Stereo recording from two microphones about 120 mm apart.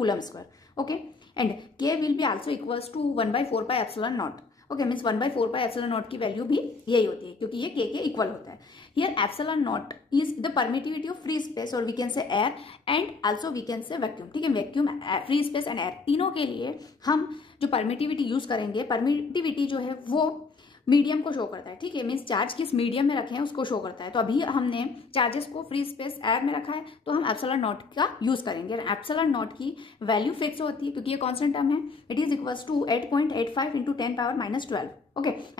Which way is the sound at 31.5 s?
45° left (ahead or behind).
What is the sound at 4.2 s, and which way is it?
A woman's voice, 35° left (ahead or behind).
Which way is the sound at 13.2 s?
35° left (ahead or behind).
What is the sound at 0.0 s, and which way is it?
A woman's voice, 35° left (ahead or behind).